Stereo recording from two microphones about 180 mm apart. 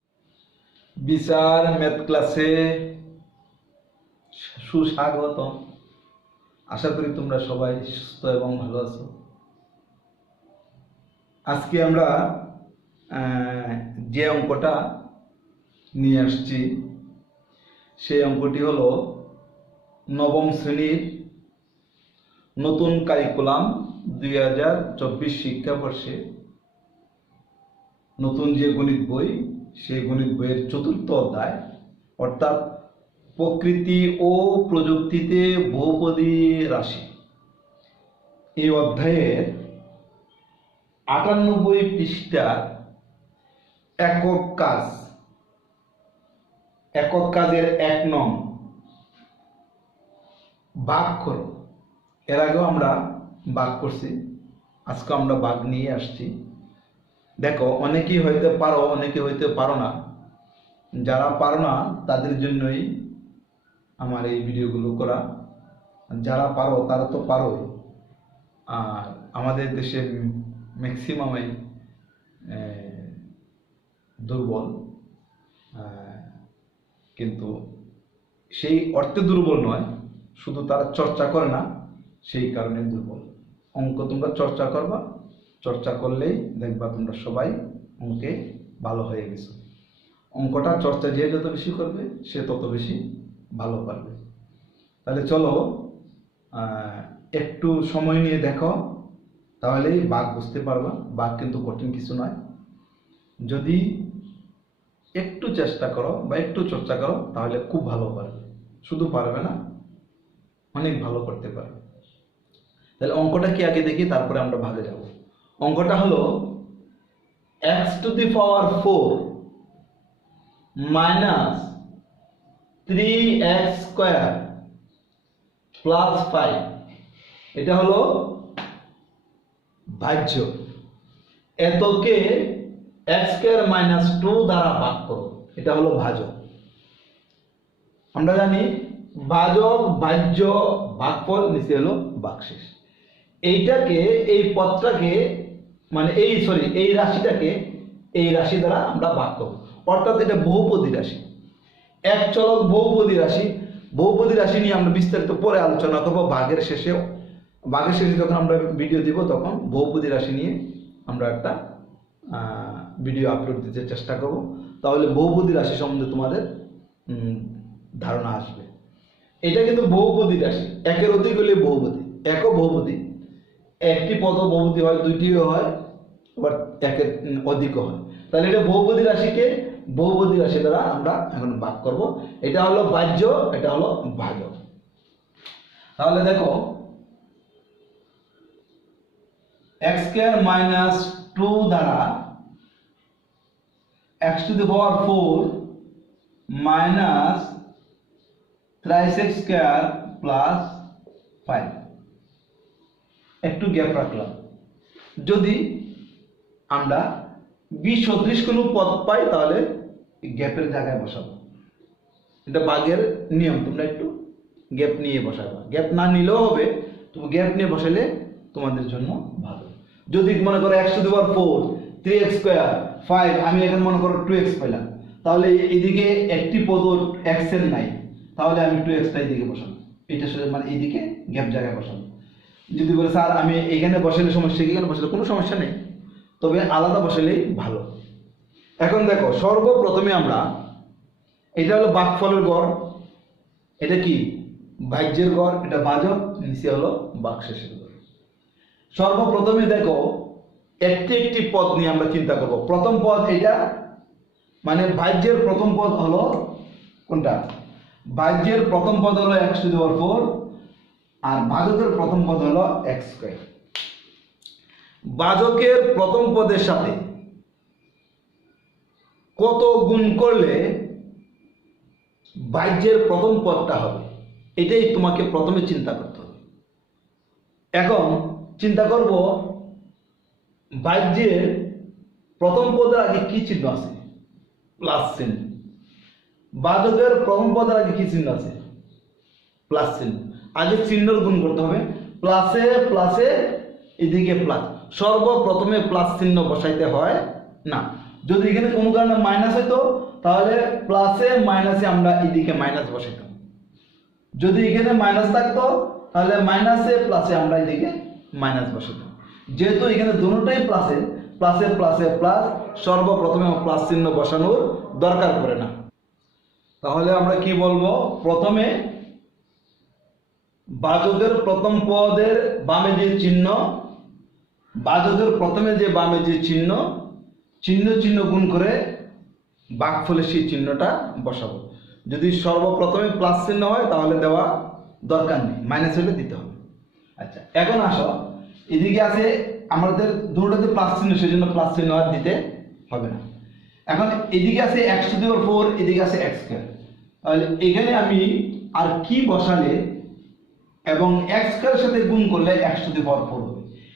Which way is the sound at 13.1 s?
5° right (ahead or behind).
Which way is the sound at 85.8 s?
5° right (ahead or behind).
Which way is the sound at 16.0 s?
10° left (ahead or behind).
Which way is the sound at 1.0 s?
15° left (ahead or behind).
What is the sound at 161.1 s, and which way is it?
A man's voice, 10° left (ahead or behind).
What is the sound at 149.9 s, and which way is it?
A man's voice, centre (ahead or behind).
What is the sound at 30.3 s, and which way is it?
Speech, 15° left (ahead or behind).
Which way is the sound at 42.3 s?
10° right (ahead or behind).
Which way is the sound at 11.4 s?
10° left (ahead or behind).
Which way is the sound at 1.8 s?
5° left (ahead or behind).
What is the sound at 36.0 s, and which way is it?
Music, centre (ahead or behind).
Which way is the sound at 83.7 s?
15° left (ahead or behind).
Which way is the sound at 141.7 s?
10° left (ahead or behind).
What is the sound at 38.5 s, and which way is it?
Speech, 10° left (ahead or behind).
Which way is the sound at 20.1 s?
10° left (ahead or behind).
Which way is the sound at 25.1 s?
10° left (ahead or behind).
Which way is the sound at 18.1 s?
10° left (ahead or behind).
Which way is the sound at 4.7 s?
5° left (ahead or behind).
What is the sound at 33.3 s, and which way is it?
Mantra, 10° right (ahead or behind).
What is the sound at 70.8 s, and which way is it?
A man's voice, 5° right (ahead or behind).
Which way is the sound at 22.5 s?
10° right (ahead or behind).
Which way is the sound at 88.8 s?
Centre (ahead or behind).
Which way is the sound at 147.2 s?
5° left (ahead or behind).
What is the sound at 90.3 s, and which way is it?
A man's voice, 15° left (ahead or behind).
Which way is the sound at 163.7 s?
5° left (ahead or behind).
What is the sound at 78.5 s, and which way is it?
A man's voice, 10° right (ahead or behind).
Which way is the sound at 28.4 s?
15° left (ahead or behind).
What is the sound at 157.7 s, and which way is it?
A man's voice, 15° left (ahead or behind).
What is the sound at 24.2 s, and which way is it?
Music, 5° right (ahead or behind).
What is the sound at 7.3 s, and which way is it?
Speech, 10° left (ahead or behind).